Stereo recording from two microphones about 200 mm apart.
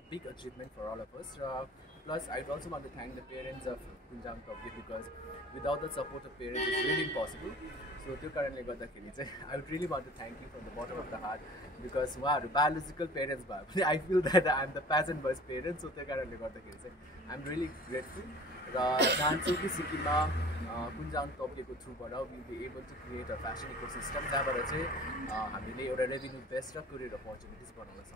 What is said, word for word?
big achievement for all of us. Uh, plus, I'd also want to thank the parents of Kunjang Topge, because without the support of parents, it's really impossible. So, I would really want to thank you from the bottom of the heart, because wow, biological parents, I feel that I'm the peasant boy's parents, so I'm really grateful. Kunjang Topge ko through we'll be able to create a fashion ecosystem that revenue based career opportunities.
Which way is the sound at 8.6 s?
20° left (ahead or behind).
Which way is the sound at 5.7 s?
25° left (ahead or behind).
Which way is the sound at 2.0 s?
20° left (ahead or behind).